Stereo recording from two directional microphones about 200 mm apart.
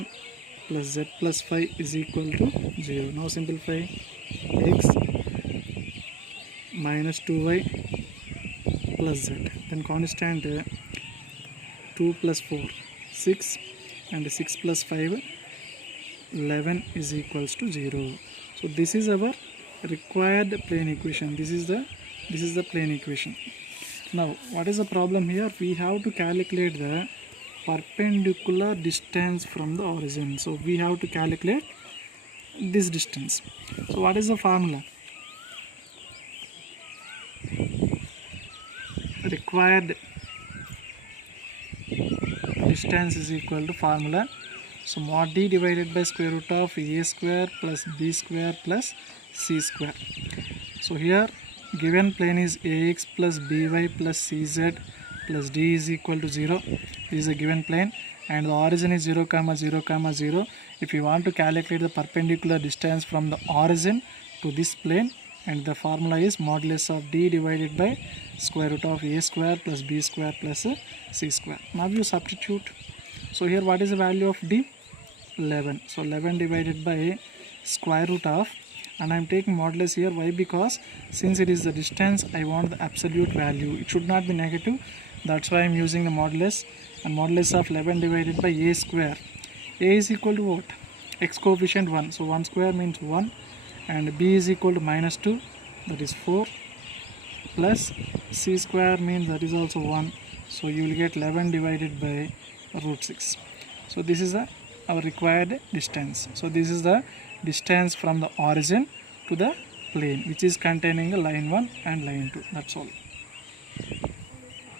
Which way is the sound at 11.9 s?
40° right (ahead or behind).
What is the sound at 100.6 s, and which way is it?
Speech, 55° right (ahead or behind).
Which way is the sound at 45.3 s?
60° right (ahead or behind).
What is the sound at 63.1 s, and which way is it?
Speech, 50° right (ahead or behind).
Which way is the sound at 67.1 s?
50° right (ahead or behind).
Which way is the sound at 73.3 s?
55° right (ahead or behind).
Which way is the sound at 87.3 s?
50° right (ahead or behind).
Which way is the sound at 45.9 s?
65° right (ahead or behind).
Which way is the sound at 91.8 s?
50° right (ahead or behind).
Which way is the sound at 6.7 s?
40° right (ahead or behind).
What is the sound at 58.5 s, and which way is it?
Speech, 60° right (ahead or behind).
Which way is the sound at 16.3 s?
45° right (ahead or behind).